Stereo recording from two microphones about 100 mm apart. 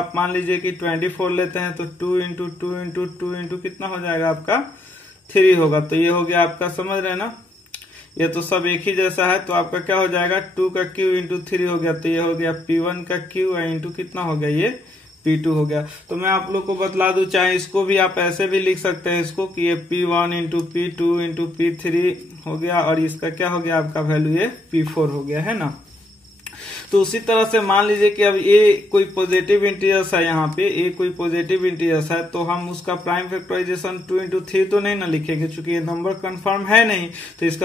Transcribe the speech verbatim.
आप मान लीजिए कि चौबीस लेते हैं तो two into two into two into कितना हो जाएगा आपका थ्री होगा। तो ये हो गया आपका, समझ रहे हैं ना, ये तो सब एक ही जैसा है। तो आपका क्या हो जाएगा, टू का क्यू इंटू थ्री हो गया। तो ये हो गया पी वन का क्यू इंटू कितना हो गया, ये पी टू हो गया। तो मैं आप लोग को बतला दूं, चाहे इसको भी आप ऐसे भी लिख सकते हैं इसको कि ये P one into P two into P three हो गया और इसका क्या हो गया आपका वैल्यू ये पी फोर हो गया, है ना। तो उसी तरह से मान लीजिए कि अब ये कोई पॉजिटिव इंटीजर्स है, यहाँ पे ये कोई पॉजिटिव इंटीजर्स है, तो हम उसका prime factorisation two into three तो नहीं ना लिखेंगे, क्योंकि ये नंबर कंफर्म है नहीं। तो इसका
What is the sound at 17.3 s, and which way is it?
Speech, 5° left (ahead or behind).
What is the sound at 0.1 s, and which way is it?
A man's voice, 20° left (ahead or behind).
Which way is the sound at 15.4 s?
Centre (ahead or behind).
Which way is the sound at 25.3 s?
15° right (ahead or behind).